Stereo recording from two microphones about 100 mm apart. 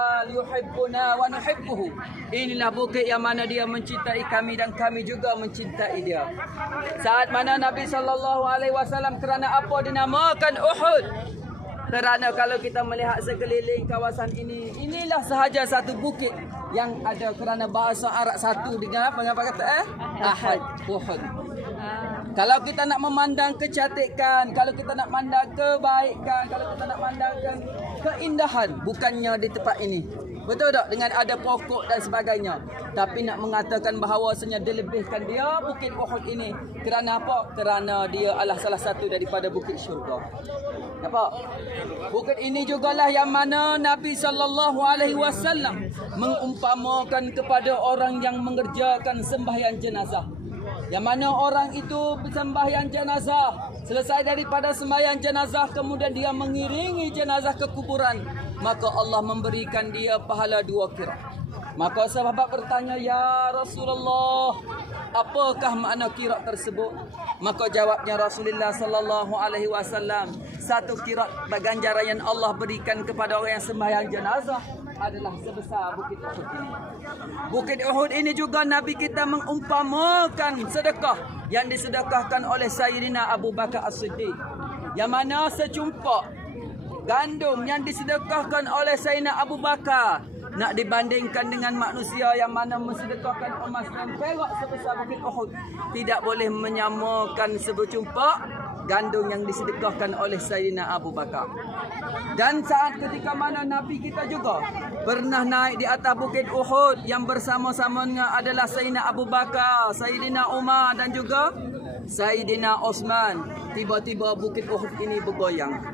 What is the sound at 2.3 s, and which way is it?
A man's voice, 10° right (ahead or behind).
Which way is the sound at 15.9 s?
40° right (ahead or behind).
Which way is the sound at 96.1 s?
25° right (ahead or behind).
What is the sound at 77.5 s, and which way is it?
A man's voice, 25° right (ahead or behind).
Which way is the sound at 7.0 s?
15° right (ahead or behind).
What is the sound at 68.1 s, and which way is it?
A man's voice, 25° right (ahead or behind).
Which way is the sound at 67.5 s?
55° right (ahead or behind).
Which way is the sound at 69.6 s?
20° right (ahead or behind).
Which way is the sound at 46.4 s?
55° right (ahead or behind).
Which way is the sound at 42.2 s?
45° right (ahead or behind).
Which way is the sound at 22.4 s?
45° right (ahead or behind).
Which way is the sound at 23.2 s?
45° right (ahead or behind).